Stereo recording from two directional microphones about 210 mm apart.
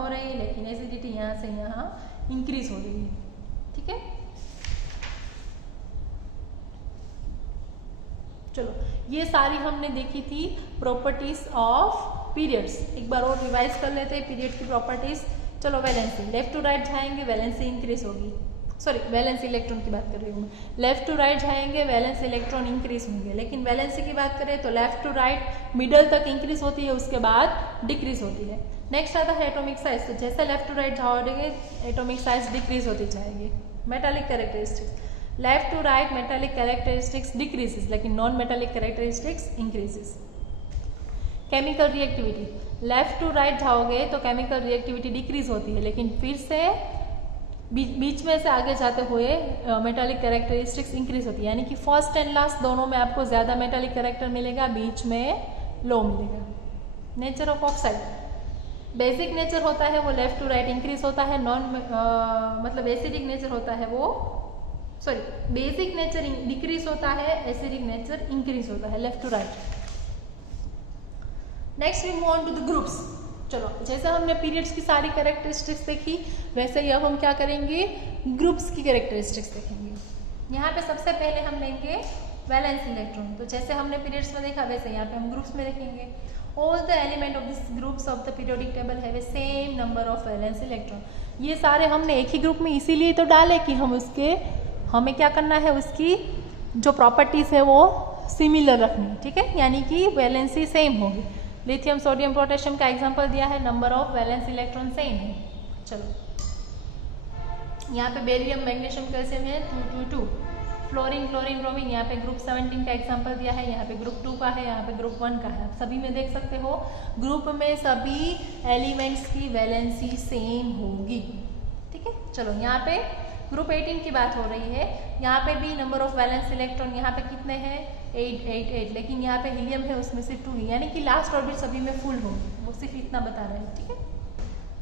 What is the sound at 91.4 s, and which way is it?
A woman's voice, 30° right (ahead or behind).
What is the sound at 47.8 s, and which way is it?
A woman's voice, 25° right (ahead or behind).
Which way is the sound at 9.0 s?
30° right (ahead or behind).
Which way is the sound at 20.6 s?
25° right (ahead or behind).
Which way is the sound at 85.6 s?
40° right (ahead or behind).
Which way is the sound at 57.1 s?
25° right (ahead or behind).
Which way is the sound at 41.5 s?
25° right (ahead or behind).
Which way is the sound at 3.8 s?
20° right (ahead or behind).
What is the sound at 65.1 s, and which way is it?
A woman's voice, 25° right (ahead or behind).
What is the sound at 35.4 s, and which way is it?
A woman's voice, 30° right (ahead or behind).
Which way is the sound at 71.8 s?
35° right (ahead or behind).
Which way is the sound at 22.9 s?
30° right (ahead or behind).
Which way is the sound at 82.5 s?
45° right (ahead or behind).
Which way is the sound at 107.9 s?
30° right (ahead or behind).